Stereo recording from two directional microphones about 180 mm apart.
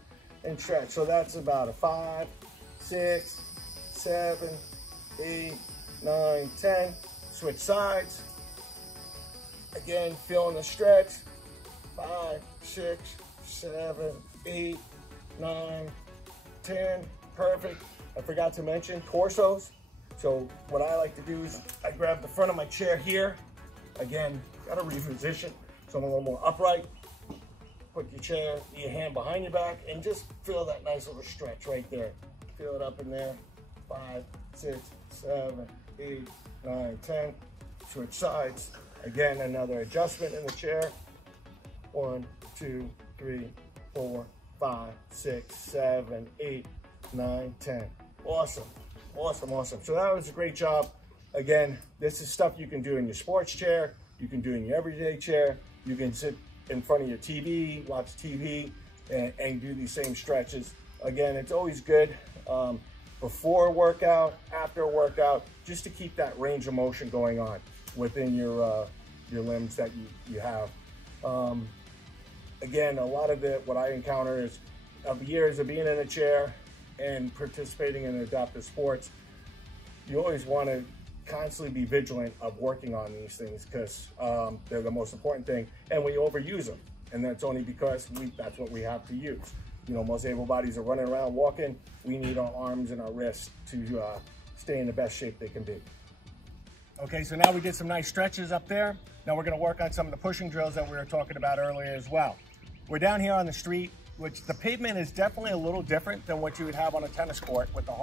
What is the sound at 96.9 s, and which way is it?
Speech, 15° right (ahead or behind).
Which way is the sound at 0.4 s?
20° right (ahead or behind).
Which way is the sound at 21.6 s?
15° right (ahead or behind).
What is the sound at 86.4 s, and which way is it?
Speech, 15° right (ahead or behind).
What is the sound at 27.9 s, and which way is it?
Speech, 15° right (ahead or behind).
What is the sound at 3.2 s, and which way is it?
Speech, 20° left (ahead or behind).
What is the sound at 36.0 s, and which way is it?
Speech, 15° right (ahead or behind).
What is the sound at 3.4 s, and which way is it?
Music, 40° left (ahead or behind).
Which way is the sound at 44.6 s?
15° right (ahead or behind).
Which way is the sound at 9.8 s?
15° right (ahead or behind).